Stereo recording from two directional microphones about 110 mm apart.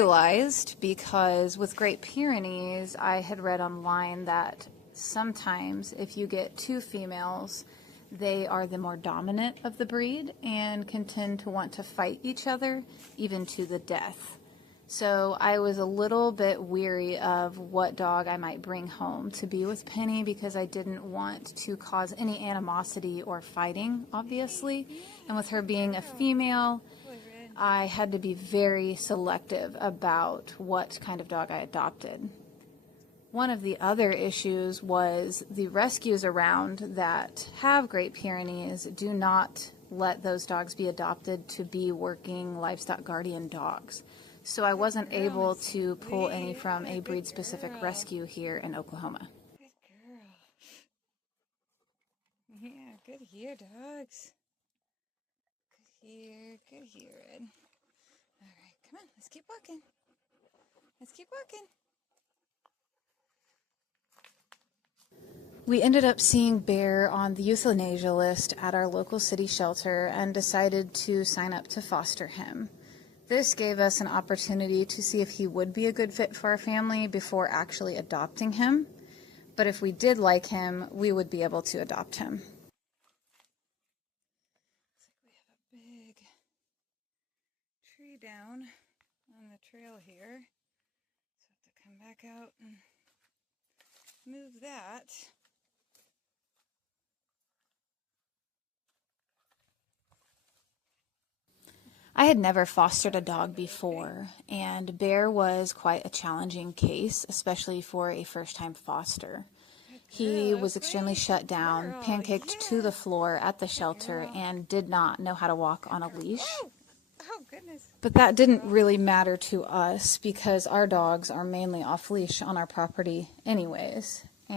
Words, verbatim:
realized, because with Great Pyrenees, I had read online that sometimes if you get two females, they are the more dominant of the breed and can tend to want to fight each other, even to the death. So I was a little bit weary of what dog I might bring home to be with Penny, because I didn't want to cause any animosity or fighting, obviously. And with her being a female, I had to be very selective about what kind of dog I adopted. One of the other issues was the rescues around that have Great Pyrenees do not let those dogs be adopted to be working livestock guardian dogs. So I wasn't able to pull any from a breed-specific rescue here in Oklahoma. Good girl. Yeah, good here, dogs. Good here, good here, Red. All right, come on, let's keep walking. Let's keep walking. We ended up seeing Bear on the euthanasia list at our local city shelter and decided to sign up to foster him. This gave us an opportunity to see if he would be a good fit for our family before actually adopting him. But if we did like him, we would be able to adopt him. Looks like we have a big tree down on the trail here. So I have to come back out and move that. I had never fostered a dog before, and Bear was quite a challenging case, especially for a first-time foster. He was extremely shut down, pancaked to the floor at the shelter, and did not know how to walk on a leash. Oh, goodness. But that didn't really matter to us because our dogs are mainly off-leash on our property anyways.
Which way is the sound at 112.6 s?
65° left (ahead or behind).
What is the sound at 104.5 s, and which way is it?
Speech, 85° left.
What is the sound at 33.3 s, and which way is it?
A woman's voice, 40° left (ahead or behind).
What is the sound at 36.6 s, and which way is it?
A woman's voice, 40° left (ahead or behind).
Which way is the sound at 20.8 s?
25° left (ahead or behind).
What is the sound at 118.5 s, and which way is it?
A woman's voice, 90° left.